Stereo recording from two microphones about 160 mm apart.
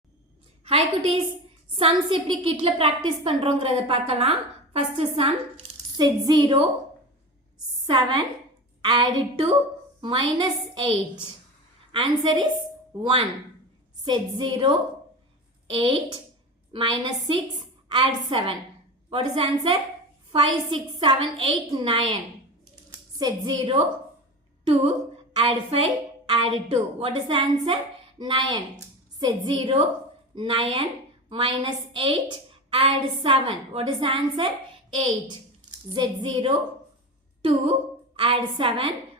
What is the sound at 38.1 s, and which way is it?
A woman's voice, 30° right (ahead or behind).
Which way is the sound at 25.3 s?
35° right (ahead or behind).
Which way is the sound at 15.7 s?
35° right (ahead or behind).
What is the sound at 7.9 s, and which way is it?
A woman's voice, 30° right (ahead or behind).